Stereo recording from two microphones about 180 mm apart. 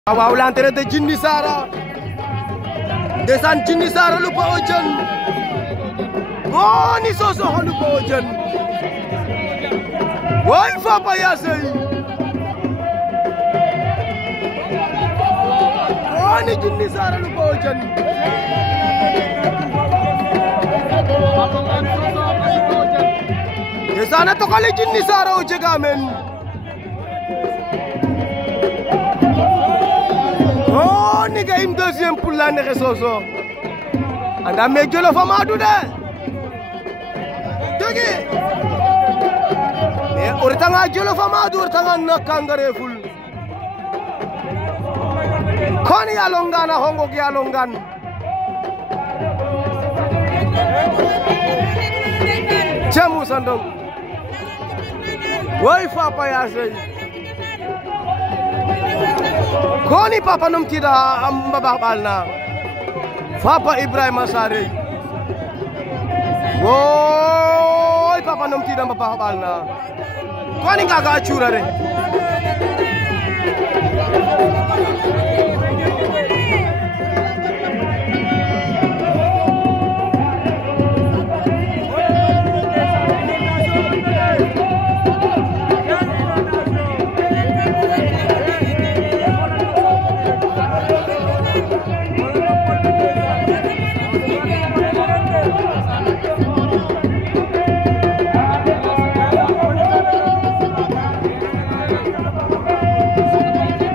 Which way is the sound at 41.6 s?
15° left (ahead or behind).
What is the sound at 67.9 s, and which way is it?
Speech, 5° left (ahead or behind).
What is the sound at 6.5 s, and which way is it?
Music, 5° left (ahead or behind).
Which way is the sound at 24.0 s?
5° left (ahead or behind).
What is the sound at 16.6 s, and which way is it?
Speech, 10° right (ahead or behind).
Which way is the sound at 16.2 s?
15° left (ahead or behind).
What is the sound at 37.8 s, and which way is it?
Speech, 5° left (ahead or behind).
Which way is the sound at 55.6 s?
10° left (ahead or behind).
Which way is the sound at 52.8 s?
5° left (ahead or behind).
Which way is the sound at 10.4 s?
5° left (ahead or behind).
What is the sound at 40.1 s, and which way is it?
Speech, 5° left (ahead or behind).